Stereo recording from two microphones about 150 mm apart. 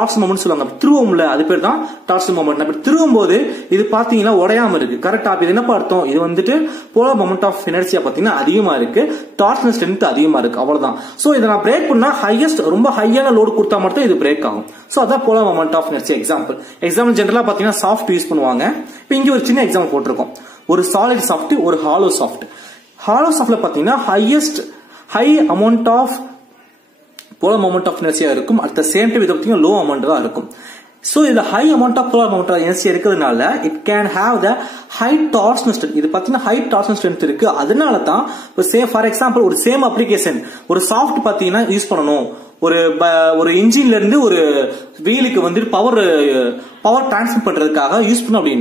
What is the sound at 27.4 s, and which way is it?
Speech, 25° right (ahead or behind).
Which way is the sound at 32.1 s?
35° right (ahead or behind).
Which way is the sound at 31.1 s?
5° right (ahead or behind).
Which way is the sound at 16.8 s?
5° right (ahead or behind).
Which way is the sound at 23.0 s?
20° right (ahead or behind).